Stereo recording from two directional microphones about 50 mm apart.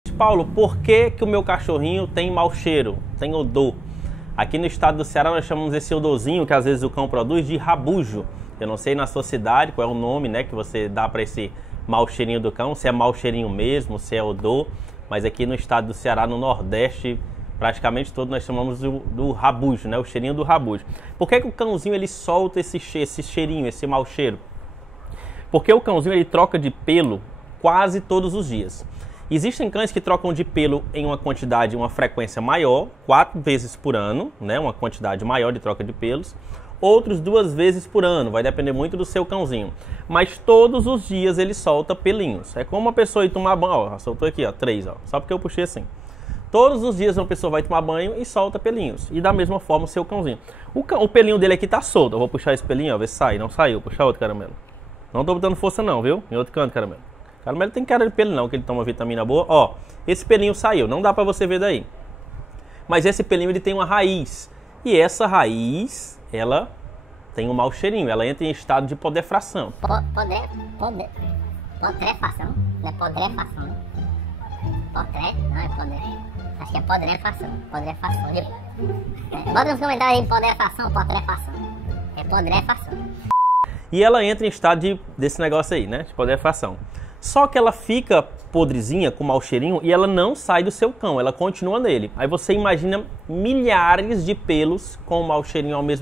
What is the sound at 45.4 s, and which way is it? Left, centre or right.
Speech, centre.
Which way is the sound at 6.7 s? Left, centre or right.
Centre.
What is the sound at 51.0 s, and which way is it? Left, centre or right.
Speech, right.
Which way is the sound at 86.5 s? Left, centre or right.
Centre.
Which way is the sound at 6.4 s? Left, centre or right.
Right.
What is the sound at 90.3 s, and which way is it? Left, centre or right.
Speech, centre.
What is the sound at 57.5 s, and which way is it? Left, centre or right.
Speech, centre.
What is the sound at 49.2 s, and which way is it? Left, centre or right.
Speech, right.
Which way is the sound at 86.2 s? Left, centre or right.
Right.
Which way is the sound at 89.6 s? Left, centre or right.
Right.